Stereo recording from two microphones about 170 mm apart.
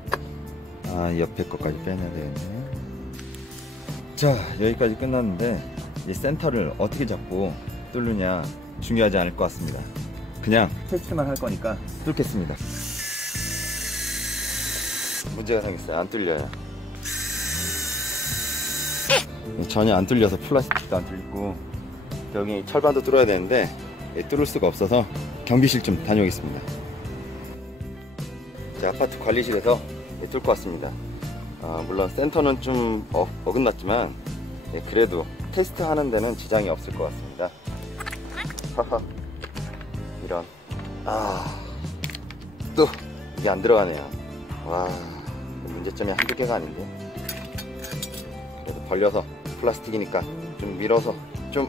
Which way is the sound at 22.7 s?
20° left (ahead or behind).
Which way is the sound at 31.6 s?
20° left (ahead or behind).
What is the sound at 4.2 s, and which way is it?
Speech, 40° left (ahead or behind).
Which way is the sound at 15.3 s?
30° left (ahead or behind).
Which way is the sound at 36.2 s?
35° left (ahead or behind).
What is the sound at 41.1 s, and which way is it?
Speech, 20° left (ahead or behind).